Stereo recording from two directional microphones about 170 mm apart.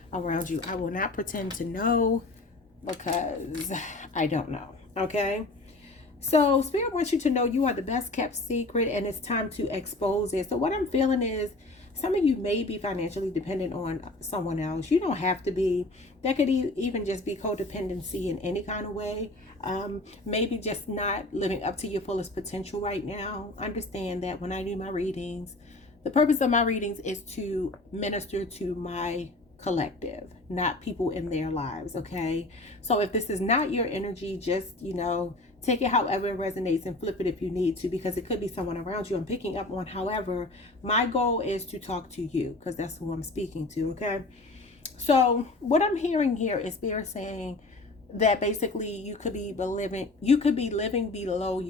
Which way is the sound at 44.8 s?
40° left (ahead or behind).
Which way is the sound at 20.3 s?
40° left (ahead or behind).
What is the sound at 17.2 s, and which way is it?
Speech, 45° left (ahead or behind).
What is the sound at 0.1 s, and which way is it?
Speech, 45° left (ahead or behind).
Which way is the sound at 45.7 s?
45° left (ahead or behind).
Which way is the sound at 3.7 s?
45° left (ahead or behind).